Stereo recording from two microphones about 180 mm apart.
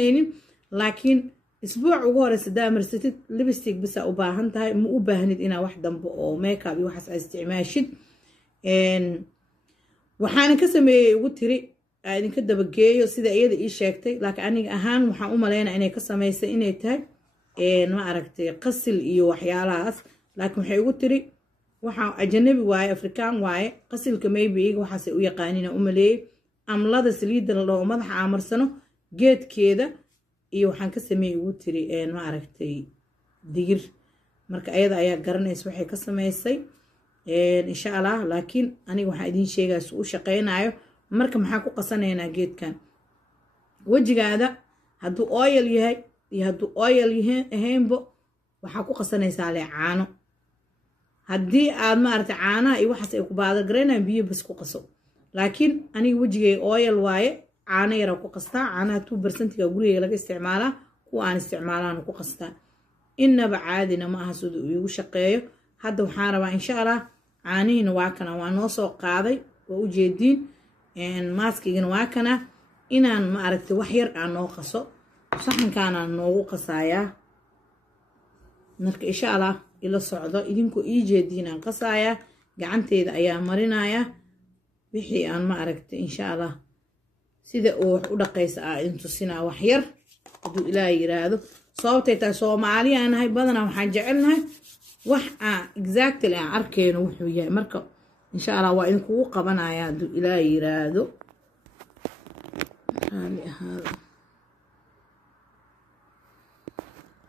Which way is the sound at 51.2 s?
5° left (ahead or behind).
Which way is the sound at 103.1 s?
5° left (ahead or behind).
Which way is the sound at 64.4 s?
5° left (ahead or behind).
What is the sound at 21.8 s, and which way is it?
Speech, centre (ahead or behind).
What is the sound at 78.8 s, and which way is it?
Speech, 5° left (ahead or behind).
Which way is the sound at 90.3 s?
15° left (ahead or behind).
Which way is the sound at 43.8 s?
5° left (ahead or behind).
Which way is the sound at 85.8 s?
5° left (ahead or behind).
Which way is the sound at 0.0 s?
5° left (ahead or behind).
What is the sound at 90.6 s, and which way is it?
Speech, 5° left (ahead or behind).